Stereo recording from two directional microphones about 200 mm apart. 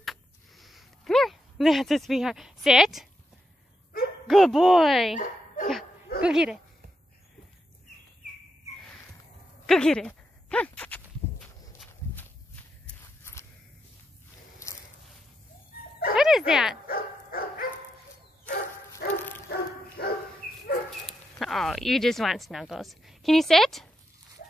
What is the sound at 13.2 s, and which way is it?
Walk, 15° left (ahead or behind).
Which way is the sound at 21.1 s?
Centre (ahead or behind).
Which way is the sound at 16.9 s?
45° left (ahead or behind).